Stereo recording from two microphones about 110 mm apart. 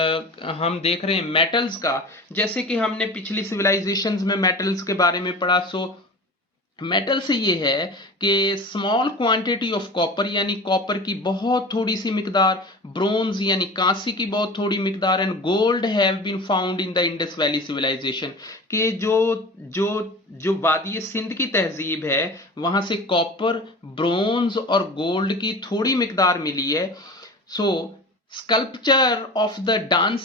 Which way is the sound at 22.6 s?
40° left (ahead or behind).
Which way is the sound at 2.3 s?
10° left (ahead or behind).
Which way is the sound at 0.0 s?
55° left (ahead or behind).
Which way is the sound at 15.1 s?
45° left (ahead or behind).